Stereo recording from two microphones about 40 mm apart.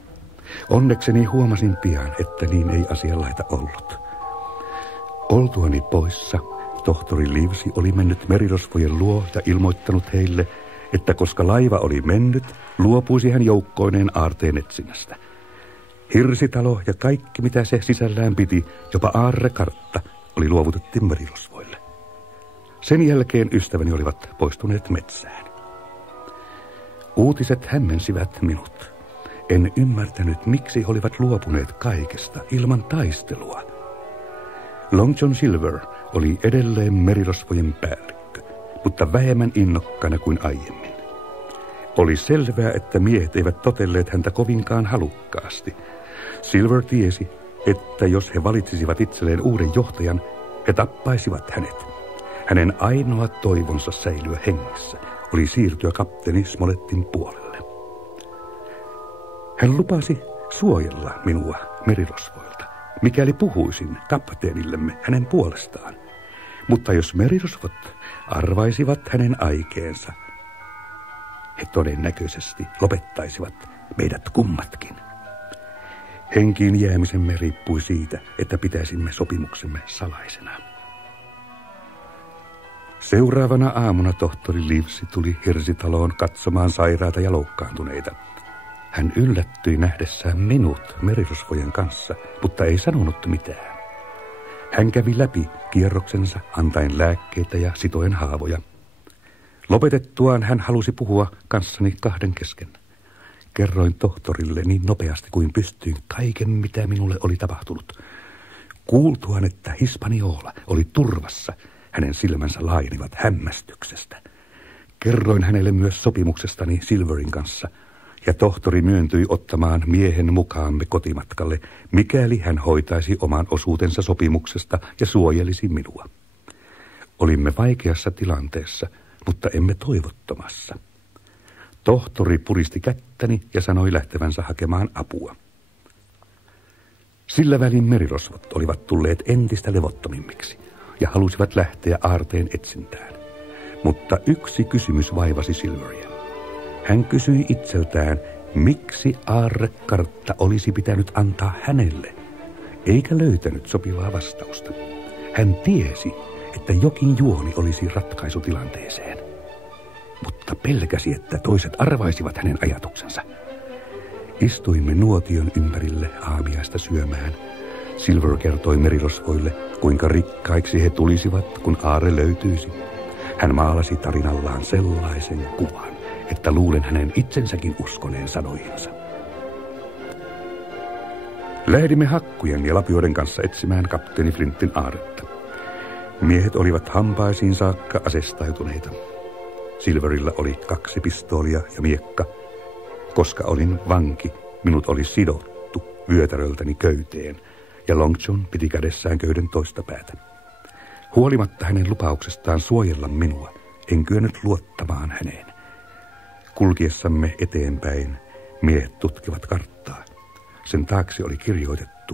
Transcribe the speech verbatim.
Onnekseni huomasin pian, että niin ei asianlaita ollut. Oltuani poissa, tohtori Livsi oli mennyt merirosvojen luo ja ilmoittanut heille, että koska laiva oli mennyt, luopuisi hän joukkoineen aarteen etsinnästä. Hirsitalo ja kaikki, mitä se sisällään piti, jopa aarrekartta, oli luovutettiin merirosvoille. Sen jälkeen ystäväni olivat poistuneet metsään. Uutiset hämmensivät minut. En ymmärtänyt, miksi he olivat luopuneet kaikesta ilman taistelua. Long John Silver oli edelleen merirosvojen päällikkö, mutta vähemmän innokkaana kuin aiemmin. Oli selvää, että miehet eivät totelleet häntä kovinkaan halukkaasti. Silver tiesi, että jos he valitsisivat itselleen uuden johtajan, he tappaisivat hänet. Hänen ainoa toivonsa säilyä hengissä oli siirtyä kapteeni Smollettin puolelle. Hän lupasi suojella minua merirosvoilta, mikäli puhuisin kapteenillemme hänen puolestaan. Mutta jos merirosvot arvaisivat hänen aikeensa, he todennäköisesti lopettaisivat meidät kummatkin. Henkiin jäämisemme riippui siitä, että pitäisimme sopimuksemme salaisena. Seuraavana aamuna tohtori Livsi tuli hirsitaloon katsomaan sairaita ja loukkaantuneita. Hän yllättyi nähdessään minut merirosvojen kanssa, mutta ei sanonut mitään. Hän kävi läpi kierroksensa antaen lääkkeitä ja sitoen haavoja. Lopetettuaan hän halusi puhua kanssani kahden kesken. Kerroin tohtorille niin nopeasti kuin pystyin kaiken, mitä minulle oli tapahtunut. Kuultuaan, että Hispaniola oli turvassa, hänen silmänsä laajenivat hämmästyksestä. Kerroin hänelle myös sopimuksestani Silverin kanssa, ja tohtori myöntyi ottamaan miehen mukaamme kotimatkalle, mikäli hän hoitaisi oman osuutensa sopimuksesta ja suojelisi minua. Olimme vaikeassa tilanteessa, mutta emme toivottomassa. Tohtori puristi kättäni ja sanoi lähtevänsä hakemaan apua. Sillä välin merirosvot olivat tulleet entistä levottomimmiksi ja halusivat lähteä aarteen etsintään. Mutta yksi kysymys vaivasi Silveria. Hän kysyi itseltään, miksi aarrekartta olisi pitänyt antaa hänelle, eikä löytänyt sopivaa vastausta. Hän tiesi, että jokin juoni olisi ratkaisutilanteeseen, mutta pelkäsi, että toiset arvaisivat hänen ajatuksensa. Istuimme nuotion ympärille aamiaista syömään. Silver kertoi merirosvoille, kuinka rikkaiksi he tulisivat, kun aarre löytyisi. Hän maalasi tarinallaan sellaisen kuvan, että luulen hänen itsensäkin uskoneen sanoihinsa. Lähdimme hakkujen ja lapioiden kanssa etsimään kapteeni Flintin aarretta. Miehet olivat hampaisiin saakka asestautuneita. Silverillä oli kaksi pistoolia ja miekka. Koska olin vanki, minut oli sidottu vyötäröltäni köyteen, ja Long John piti kädessään köyden toista päätä. Huolimatta hänen lupauksestaan suojella minua, en kyennyt luottamaan häneen. Kulkiessamme eteenpäin miehet tutkivat karttaa. Sen taakse oli kirjoitettu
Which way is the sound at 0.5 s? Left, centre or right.
Right.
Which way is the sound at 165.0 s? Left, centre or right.
Right.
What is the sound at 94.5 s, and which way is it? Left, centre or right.
Speech, right.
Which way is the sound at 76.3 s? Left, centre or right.
Right.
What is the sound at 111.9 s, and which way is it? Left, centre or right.
Speech, right.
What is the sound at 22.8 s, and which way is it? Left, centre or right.
Speech, right.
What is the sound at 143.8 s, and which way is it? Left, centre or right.
Speech, right.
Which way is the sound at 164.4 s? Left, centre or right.
Right.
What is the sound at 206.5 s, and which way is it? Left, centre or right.
Speech, right.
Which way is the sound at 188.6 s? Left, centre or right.
Right.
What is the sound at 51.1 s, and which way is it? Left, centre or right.
Speech, right.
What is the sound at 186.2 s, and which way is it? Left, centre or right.
Speech, right.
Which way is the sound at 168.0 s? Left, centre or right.
Right.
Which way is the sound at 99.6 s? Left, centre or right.
Right.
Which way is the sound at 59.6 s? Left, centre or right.
Right.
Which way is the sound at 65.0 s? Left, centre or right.
Right.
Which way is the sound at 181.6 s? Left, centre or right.
Right.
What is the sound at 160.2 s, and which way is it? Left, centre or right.
Speech, right.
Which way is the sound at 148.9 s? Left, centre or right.
Right.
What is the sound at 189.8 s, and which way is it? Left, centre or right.
Speech, right.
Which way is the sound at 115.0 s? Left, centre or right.
Right.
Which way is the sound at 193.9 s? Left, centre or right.
Right.